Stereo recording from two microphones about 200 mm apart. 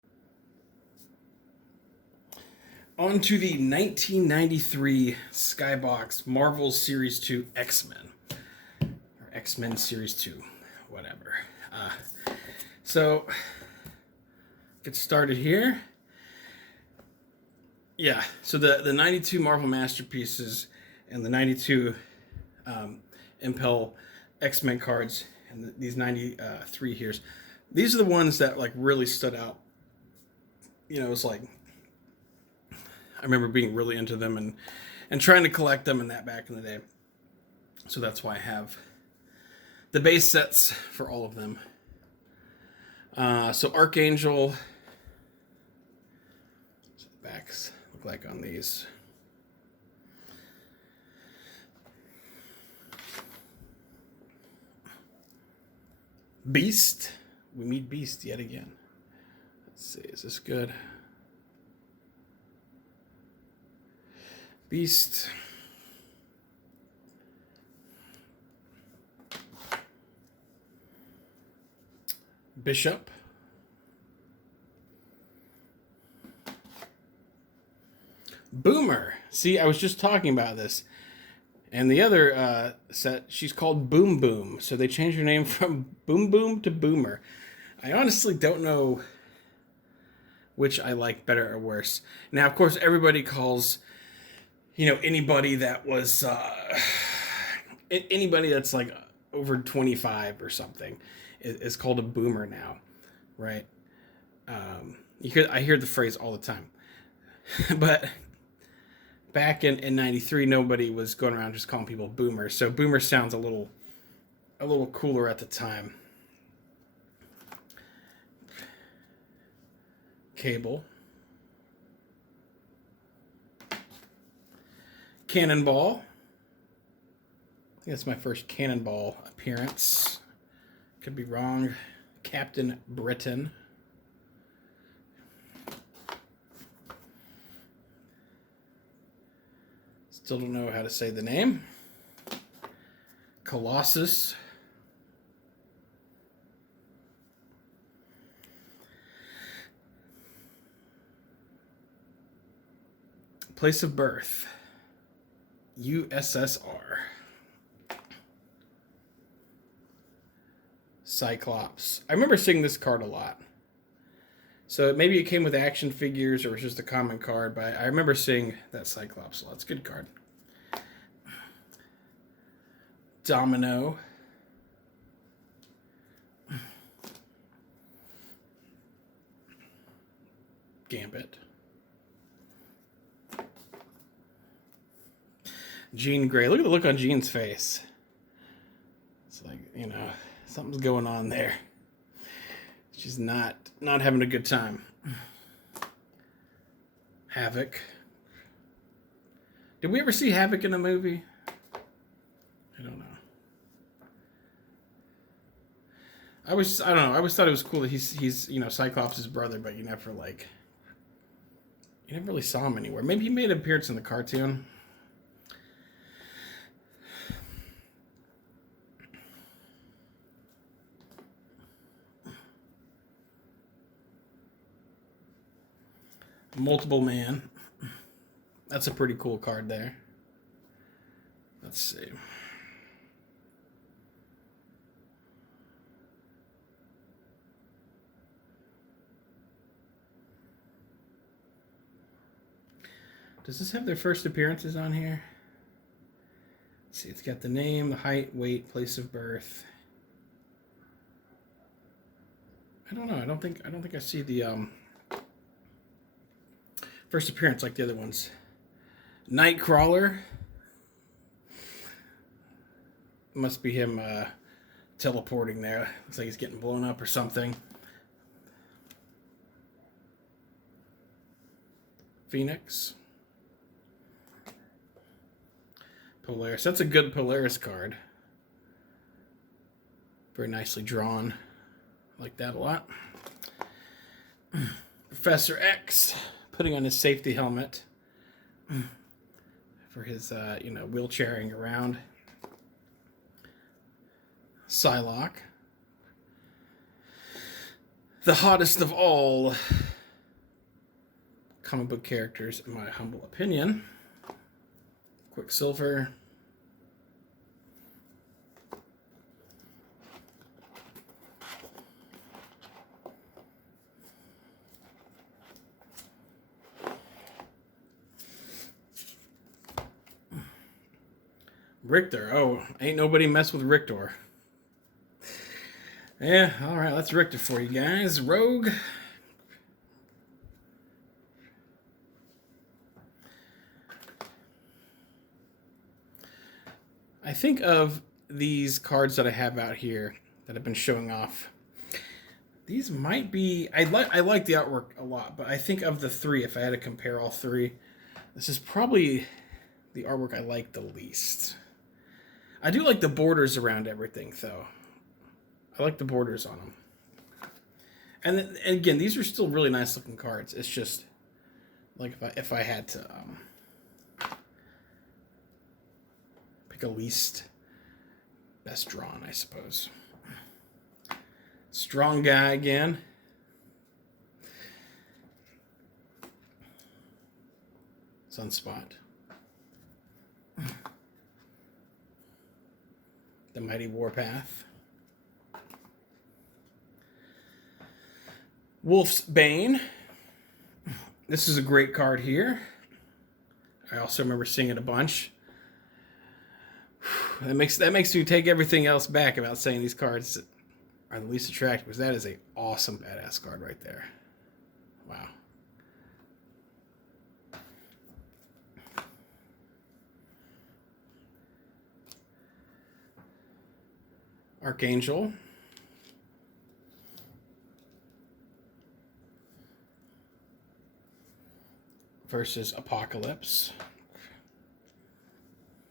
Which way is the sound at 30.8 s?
60° left (ahead or behind).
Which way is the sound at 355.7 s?
55° left (ahead or behind).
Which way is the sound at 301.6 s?
55° left (ahead or behind).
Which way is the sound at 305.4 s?
55° left (ahead or behind).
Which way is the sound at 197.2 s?
55° left (ahead or behind).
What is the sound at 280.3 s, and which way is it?
Speech, 55° left (ahead or behind).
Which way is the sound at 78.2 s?
55° left (ahead or behind).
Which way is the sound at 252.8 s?
60° left (ahead or behind).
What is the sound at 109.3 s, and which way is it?
Speech, 60° left (ahead or behind).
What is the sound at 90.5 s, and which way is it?
Speech, 55° left (ahead or behind).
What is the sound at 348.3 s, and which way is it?
Speech, 40° left (ahead or behind).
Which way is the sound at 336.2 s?
55° left (ahead or behind).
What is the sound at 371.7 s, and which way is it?
Speech, 60° left (ahead or behind).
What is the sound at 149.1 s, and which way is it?
Owl, 60° left (ahead or behind).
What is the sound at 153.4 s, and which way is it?
Speech, 60° left (ahead or behind).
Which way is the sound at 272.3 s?
50° left (ahead or behind).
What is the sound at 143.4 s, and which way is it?
Speech, 60° left (ahead or behind).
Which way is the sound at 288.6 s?
60° left (ahead or behind).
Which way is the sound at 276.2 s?
60° left (ahead or behind).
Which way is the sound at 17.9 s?
60° left (ahead or behind).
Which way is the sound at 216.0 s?
60° left (ahead or behind).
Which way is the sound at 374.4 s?
50° left (ahead or behind).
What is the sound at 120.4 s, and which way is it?
Speech, 45° left (ahead or behind).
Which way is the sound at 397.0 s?
45° left (ahead or behind).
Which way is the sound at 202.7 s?
60° left (ahead or behind).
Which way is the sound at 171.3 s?
60° left (ahead or behind).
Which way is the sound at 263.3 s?
50° left (ahead or behind).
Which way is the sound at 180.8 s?
50° left (ahead or behind).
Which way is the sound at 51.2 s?
55° left (ahead or behind).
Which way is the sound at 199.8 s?
55° left (ahead or behind).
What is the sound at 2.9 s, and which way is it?
Speech, 55° left (ahead or behind).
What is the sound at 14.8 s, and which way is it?
Speech, 55° left (ahead or behind).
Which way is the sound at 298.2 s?
55° left (ahead or behind).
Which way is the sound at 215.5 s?
60° left (ahead or behind).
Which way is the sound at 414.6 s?
40° left (ahead or behind).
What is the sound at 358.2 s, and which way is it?
Speech, 60° left (ahead or behind).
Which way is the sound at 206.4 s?
60° left (ahead or behind).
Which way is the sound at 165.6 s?
50° left (ahead or behind).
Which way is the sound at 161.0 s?
45° left (ahead or behind).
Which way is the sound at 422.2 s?
30° left (ahead or behind).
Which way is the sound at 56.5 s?
50° left (ahead or behind).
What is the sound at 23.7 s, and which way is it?
Speech, 60° left (ahead or behind).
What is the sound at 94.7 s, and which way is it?
A man's voice, 55° left (ahead or behind).